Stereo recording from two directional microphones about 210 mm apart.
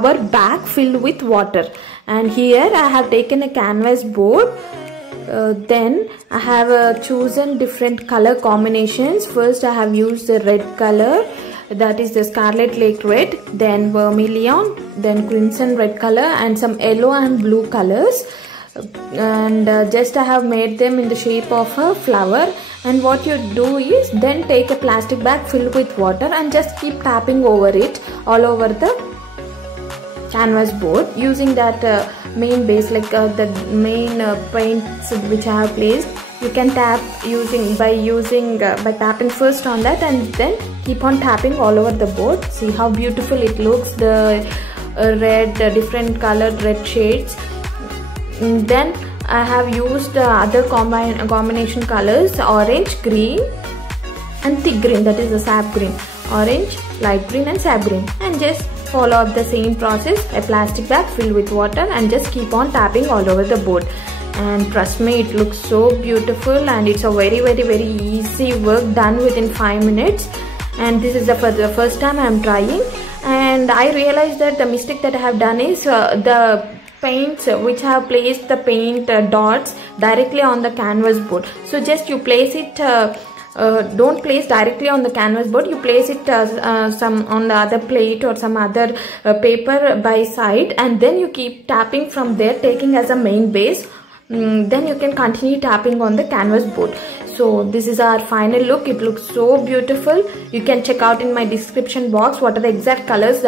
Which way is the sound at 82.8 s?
10° right (ahead or behind).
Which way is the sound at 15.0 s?
20° right (ahead or behind).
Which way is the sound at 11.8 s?
35° right (ahead or behind).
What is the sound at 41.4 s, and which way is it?
A woman's voice, 15° right (ahead or behind).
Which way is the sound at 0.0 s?
25° right (ahead or behind).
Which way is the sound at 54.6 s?
10° right (ahead or behind).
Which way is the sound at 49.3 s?
5° right (ahead or behind).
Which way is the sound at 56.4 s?
10° right (ahead or behind).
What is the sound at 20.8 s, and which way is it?
A woman's voice, 20° right (ahead or behind).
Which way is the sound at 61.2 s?
Centre (ahead or behind).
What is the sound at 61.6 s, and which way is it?
A woman's voice, 10° right (ahead or behind).